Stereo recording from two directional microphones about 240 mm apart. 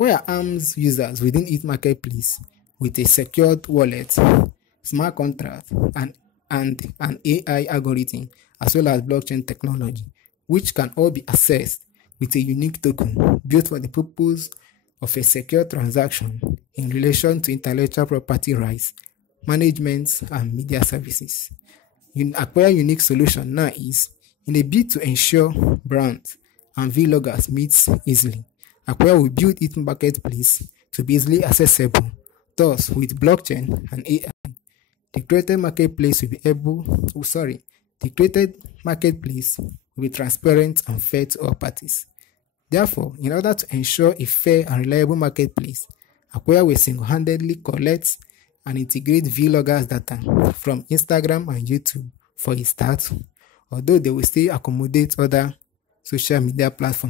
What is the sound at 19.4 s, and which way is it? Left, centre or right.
Speech, left.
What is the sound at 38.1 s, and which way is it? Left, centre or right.
Speech, left.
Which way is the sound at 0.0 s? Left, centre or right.
Left.